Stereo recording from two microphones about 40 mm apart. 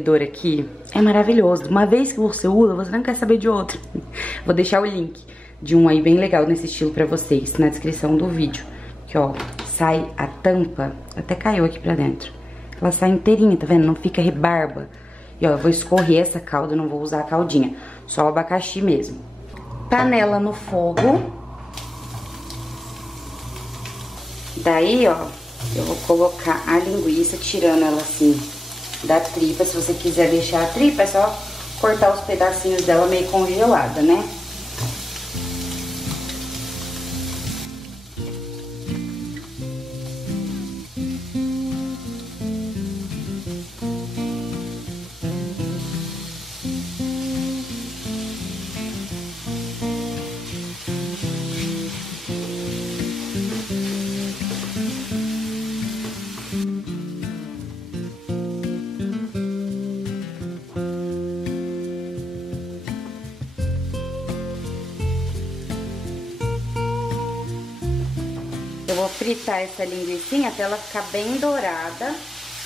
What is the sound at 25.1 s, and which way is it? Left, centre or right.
Speech, centre.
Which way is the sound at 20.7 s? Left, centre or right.
Centre.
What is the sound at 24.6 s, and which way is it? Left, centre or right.
Speech, centre.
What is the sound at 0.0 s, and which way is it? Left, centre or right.
A woman's voice, left.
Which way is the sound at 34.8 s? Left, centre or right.
Centre.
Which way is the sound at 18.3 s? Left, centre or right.
Left.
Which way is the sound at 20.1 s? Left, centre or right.
Centre.